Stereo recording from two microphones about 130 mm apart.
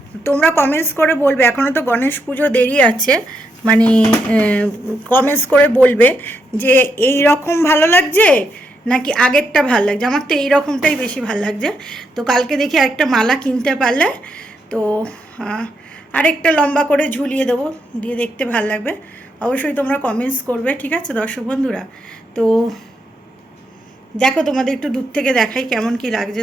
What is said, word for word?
তোমরা কমেন্টস করে বলবে, এখনও তো গণেশ পুজো দেরি আছে, মানে কমেন্টস করে বলবে যে এই রকম ভালো লাগছে নাকি আগেরটা ভালো লাগছে। আমার তো এই রকমটাই বেশি ভালো লাগছে। তো কালকে দেখি আরেকটা মালা কিনতে পারলে তো আরেকটা লম্বা করে ঝুলিয়ে দেবো, দিয়ে দেখতে ভালো লাগবে। অবশ্যই তোমরা কমেন্টস করবে, ঠিক আছে দর্শক বন্ধুরা। তো দেখো তোমাদের একটু দূর থেকে দেখাই কেমন কি লাগছে।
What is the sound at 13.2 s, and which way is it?
A woman's voice, 5° left (ahead or behind).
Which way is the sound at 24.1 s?
5° left (ahead or behind).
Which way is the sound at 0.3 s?
15° left (ahead or behind).